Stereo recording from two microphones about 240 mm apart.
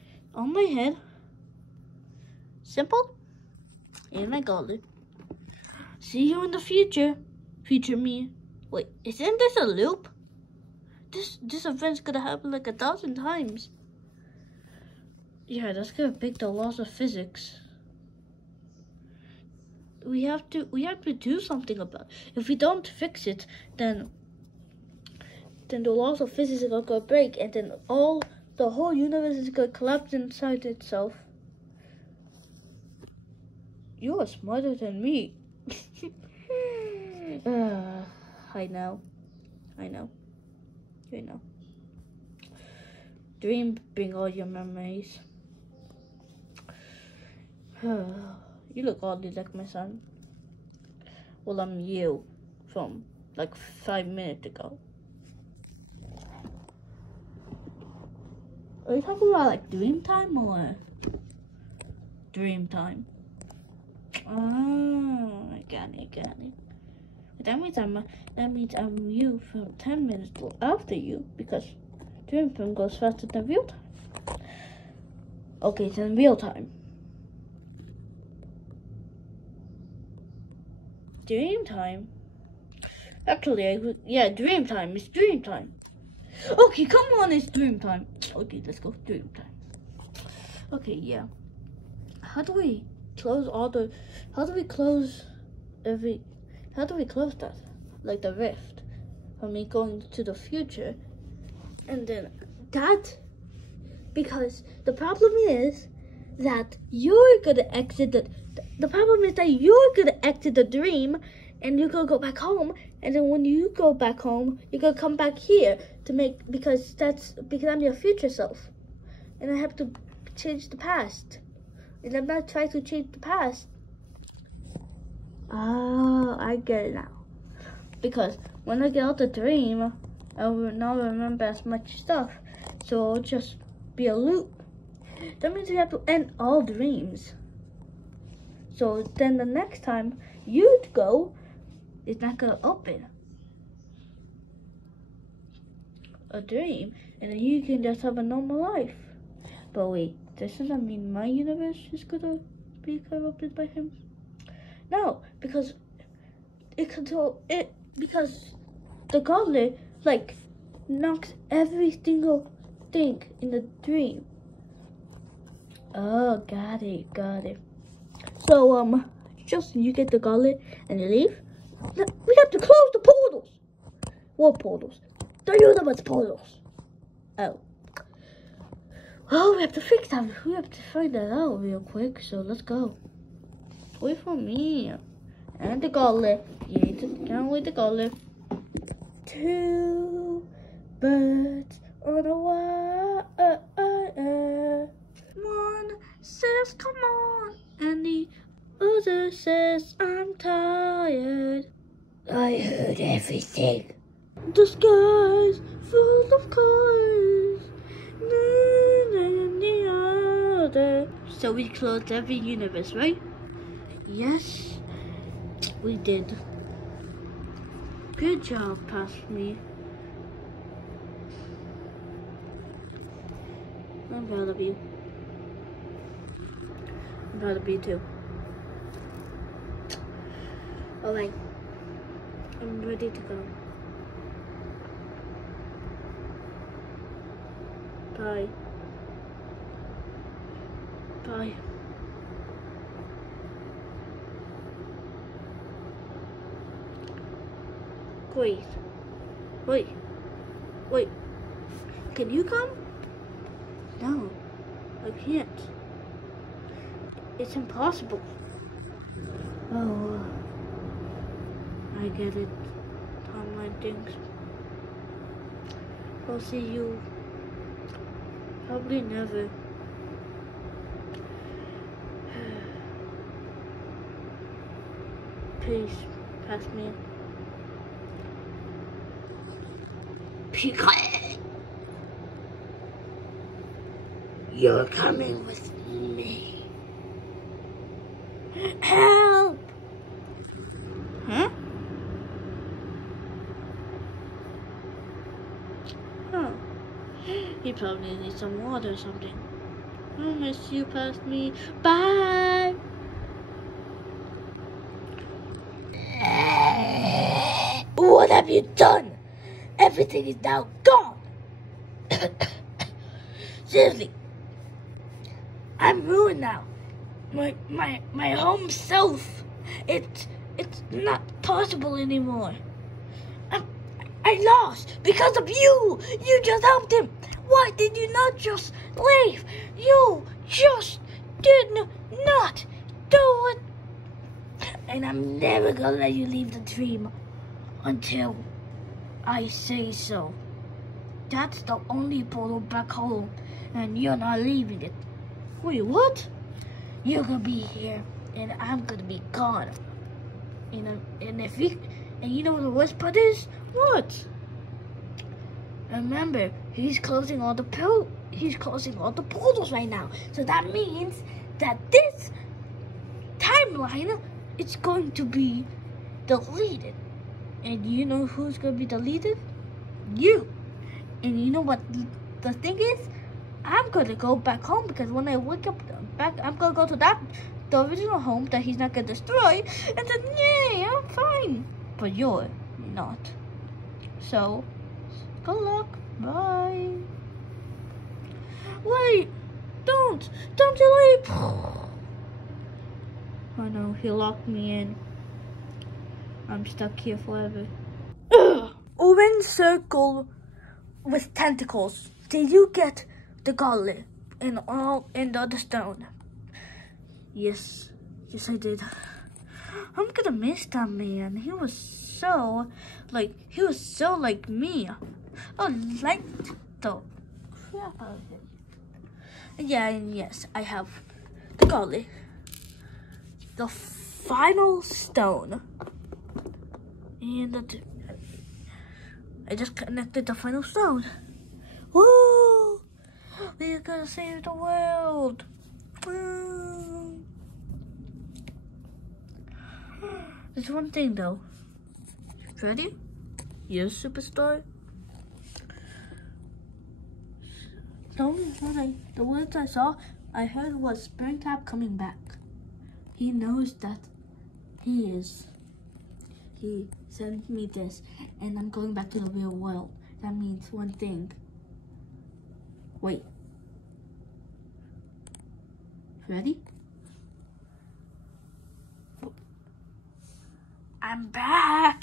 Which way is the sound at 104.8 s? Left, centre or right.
Centre.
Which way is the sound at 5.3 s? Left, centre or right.
Centre.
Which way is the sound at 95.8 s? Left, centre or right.
Centre.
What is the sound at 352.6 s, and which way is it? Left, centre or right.
Speech, centre.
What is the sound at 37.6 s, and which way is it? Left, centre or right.
A woman's voice, centre.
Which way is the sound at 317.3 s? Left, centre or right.
Centre.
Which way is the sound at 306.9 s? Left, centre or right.
Centre.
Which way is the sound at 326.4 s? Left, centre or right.
Centre.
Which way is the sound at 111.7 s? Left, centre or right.
Right.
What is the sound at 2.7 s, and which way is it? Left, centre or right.
Speech, centre.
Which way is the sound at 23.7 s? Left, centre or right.
Centre.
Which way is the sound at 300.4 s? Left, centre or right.
Centre.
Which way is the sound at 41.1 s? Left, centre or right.
Centre.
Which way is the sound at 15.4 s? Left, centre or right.
Centre.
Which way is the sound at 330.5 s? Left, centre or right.
Centre.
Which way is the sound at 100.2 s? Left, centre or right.
Centre.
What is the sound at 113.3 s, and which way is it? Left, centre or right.
A woman's voice, centre.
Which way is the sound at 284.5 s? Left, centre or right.
Centre.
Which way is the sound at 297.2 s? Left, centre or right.
Centre.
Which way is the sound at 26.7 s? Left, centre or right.
Centre.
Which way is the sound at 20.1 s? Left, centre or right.
Centre.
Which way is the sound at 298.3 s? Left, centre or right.
Centre.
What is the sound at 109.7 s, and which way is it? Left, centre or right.
A woman's voice, centre.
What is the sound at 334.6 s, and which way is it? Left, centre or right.
A woman's voice, centre.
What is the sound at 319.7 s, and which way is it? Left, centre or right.
Speech, centre.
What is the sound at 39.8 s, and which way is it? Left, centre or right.
A woman's voice, centre.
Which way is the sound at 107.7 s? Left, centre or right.
Centre.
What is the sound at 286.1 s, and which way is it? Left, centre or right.
Speech, centre.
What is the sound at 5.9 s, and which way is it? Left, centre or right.
A woman's voice, centre.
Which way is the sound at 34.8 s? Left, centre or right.
Centre.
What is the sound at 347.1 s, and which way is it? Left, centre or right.
Speech, centre.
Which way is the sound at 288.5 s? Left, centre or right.
Centre.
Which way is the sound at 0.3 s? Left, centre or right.
Centre.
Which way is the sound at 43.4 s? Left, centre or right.
Centre.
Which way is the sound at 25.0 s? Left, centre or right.
Centre.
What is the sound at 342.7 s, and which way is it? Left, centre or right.
Speech, centre.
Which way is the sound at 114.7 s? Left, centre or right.
Centre.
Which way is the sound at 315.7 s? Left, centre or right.
Centre.